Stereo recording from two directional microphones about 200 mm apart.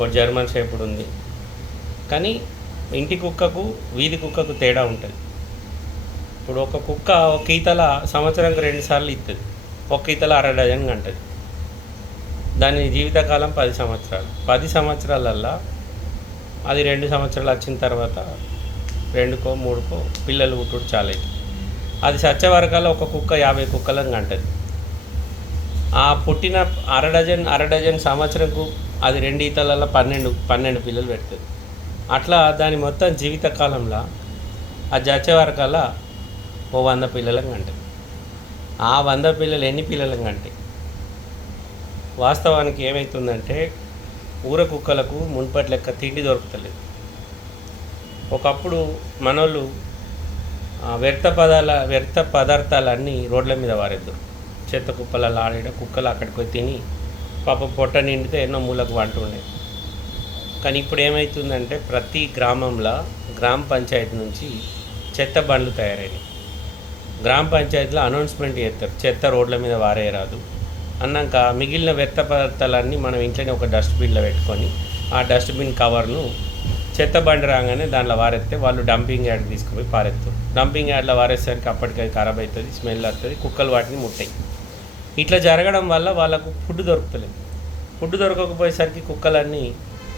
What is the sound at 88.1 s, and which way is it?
A man's voice, 45° left (ahead or behind).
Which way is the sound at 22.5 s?
Centre (ahead or behind).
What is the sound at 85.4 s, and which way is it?
A man's voice, centre (ahead or behind).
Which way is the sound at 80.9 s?
5° right (ahead or behind).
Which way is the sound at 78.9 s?
Centre (ahead or behind).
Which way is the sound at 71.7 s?
5° right (ahead or behind).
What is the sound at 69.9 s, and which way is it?
A man's voice, 45° left (ahead or behind).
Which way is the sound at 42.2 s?
5° right (ahead or behind).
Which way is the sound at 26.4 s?
Centre (ahead or behind).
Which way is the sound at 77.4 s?
50° left (ahead or behind).